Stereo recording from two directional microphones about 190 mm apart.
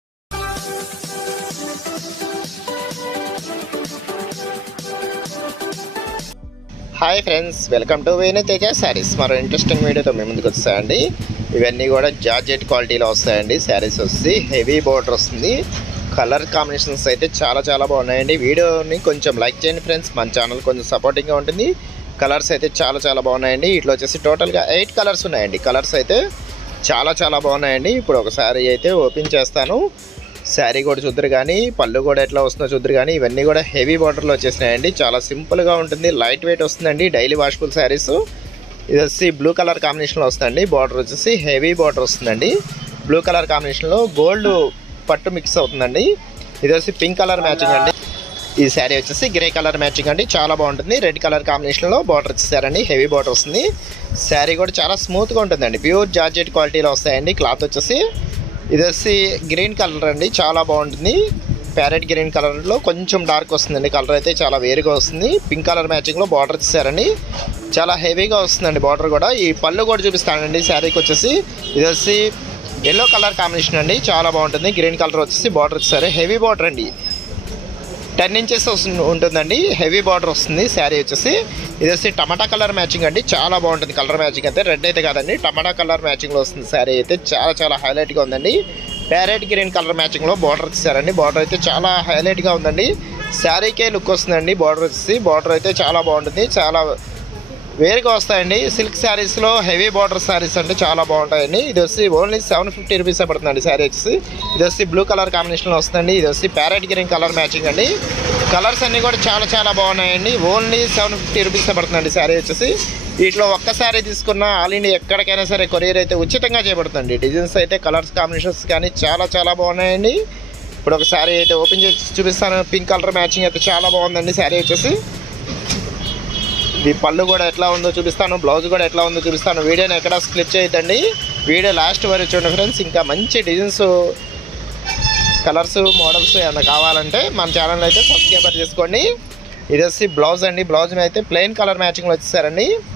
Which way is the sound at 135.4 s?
5° right (ahead or behind).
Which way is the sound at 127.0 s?
5° right (ahead or behind).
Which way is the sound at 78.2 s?
Centre (ahead or behind).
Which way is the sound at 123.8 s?
15° right (ahead or behind).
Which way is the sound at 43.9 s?
15° right (ahead or behind).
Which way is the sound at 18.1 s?
Centre (ahead or behind).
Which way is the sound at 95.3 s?
Centre (ahead or behind).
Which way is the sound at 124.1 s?
Centre (ahead or behind).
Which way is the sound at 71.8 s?
Centre (ahead or behind).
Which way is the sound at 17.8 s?
15° right (ahead or behind).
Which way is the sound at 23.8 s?
Centre (ahead or behind).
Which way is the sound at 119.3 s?
Centre (ahead or behind).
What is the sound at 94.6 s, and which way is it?
Speech, 15° right (ahead or behind).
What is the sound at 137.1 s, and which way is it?
Speech, 5° right (ahead or behind).